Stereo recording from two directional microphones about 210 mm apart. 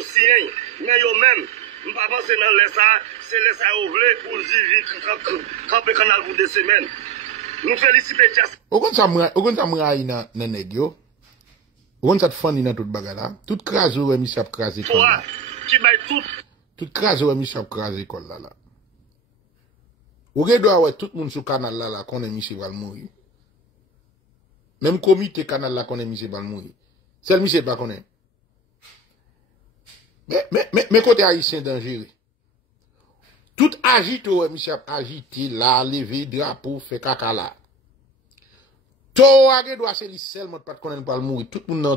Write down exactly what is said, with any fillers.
Mais yo-même, je ne pense pas que dans les ça, c'est les ça ouvrés pour vivre camper canal pour deux semaines. Nous félicitons Jas. Ogon ça ogon ça m'raille na na nèg yo. Ogon ça fandi dans tout bagarre là. Tout crase ouais mi s'ap crase comme là. Qui bail tout. Tout crase ouais mi s'ap crase comme là là. Ou doit ouais tout monde sur canal là là connaît monsieur va mourir. Même comité canal là connaît monsieur va mourir. Seul monsieur pas connaît. Mais, mais, mais, mais côté haïtien dangereux. Tout agite, ouais, monsieur agité là, lever drapeau, fait caca là. Tout agé doit c'est seulement pas de connaître pas le mourir. Tout le monde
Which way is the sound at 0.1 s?
35° right (ahead or behind).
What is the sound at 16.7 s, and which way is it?
Speech, 20° left (ahead or behind).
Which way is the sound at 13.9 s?
20° left (ahead or behind).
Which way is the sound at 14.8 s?
35° right (ahead or behind).